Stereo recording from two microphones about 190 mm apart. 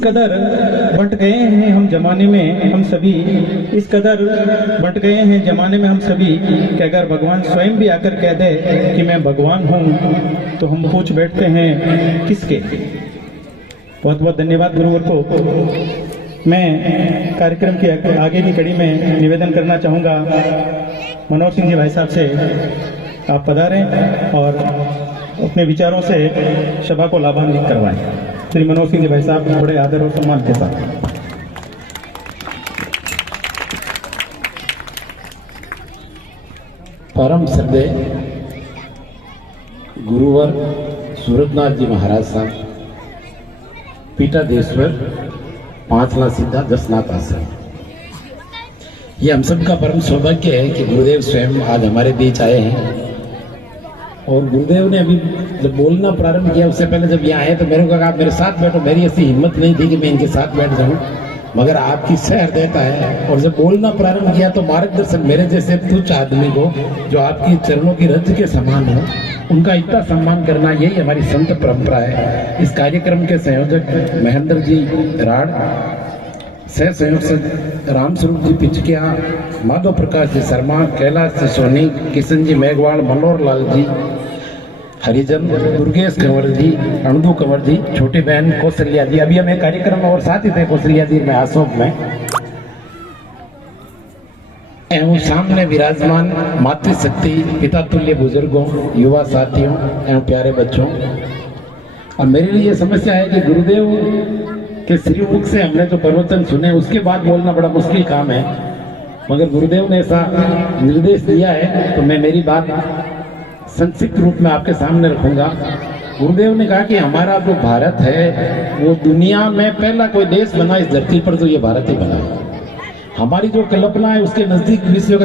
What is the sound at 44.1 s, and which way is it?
A man's voice, 20° right (ahead or behind).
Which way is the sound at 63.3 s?
45° left (ahead or behind).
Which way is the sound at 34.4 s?
55° left (ahead or behind).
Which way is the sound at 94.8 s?
60° left (ahead or behind).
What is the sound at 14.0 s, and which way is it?
A man's voice, 65° right (ahead or behind).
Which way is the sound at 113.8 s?
20° left (ahead or behind).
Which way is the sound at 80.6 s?
55° left (ahead or behind).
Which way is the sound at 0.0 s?
65° right (ahead or behind).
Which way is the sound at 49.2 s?
25° left (ahead or behind).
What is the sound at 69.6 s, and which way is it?
A man's voice, 65° left (ahead or behind).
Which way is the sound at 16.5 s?
55° right (ahead or behind).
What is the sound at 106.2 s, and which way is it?
A man's voice, 30° left (ahead or behind).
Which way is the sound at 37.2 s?
25° right (ahead or behind).